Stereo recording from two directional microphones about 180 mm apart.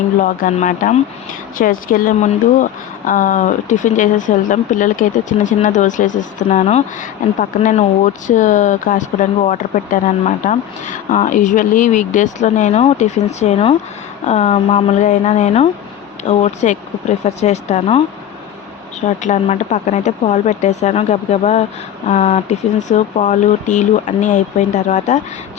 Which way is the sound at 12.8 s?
40° left (ahead or behind).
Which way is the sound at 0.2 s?
45° left (ahead or behind).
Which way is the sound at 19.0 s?
40° left (ahead or behind).